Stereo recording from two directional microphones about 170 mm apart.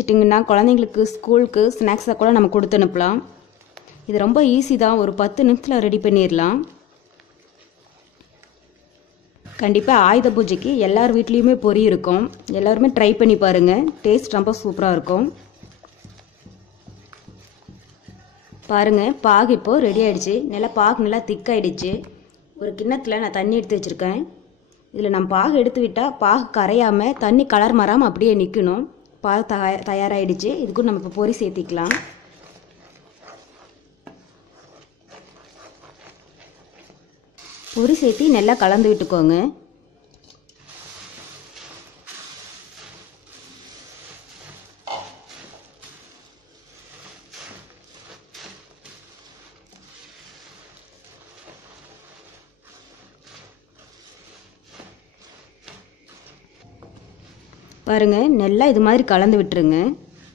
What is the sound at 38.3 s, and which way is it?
A woman's voice, 45° left (ahead or behind).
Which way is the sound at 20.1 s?
45° left (ahead or behind).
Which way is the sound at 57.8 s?
45° left (ahead or behind).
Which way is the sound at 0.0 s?
45° left (ahead or behind).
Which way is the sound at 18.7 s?
50° left (ahead or behind).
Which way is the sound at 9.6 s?
45° left (ahead or behind).